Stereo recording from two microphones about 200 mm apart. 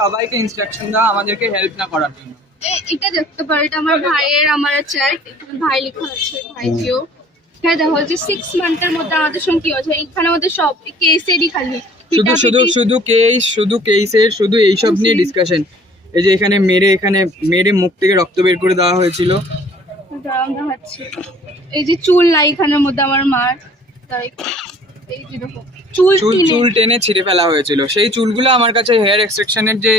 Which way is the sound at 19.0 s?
30° right (ahead or behind).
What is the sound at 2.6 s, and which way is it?
A woman's voice, 30° left (ahead or behind).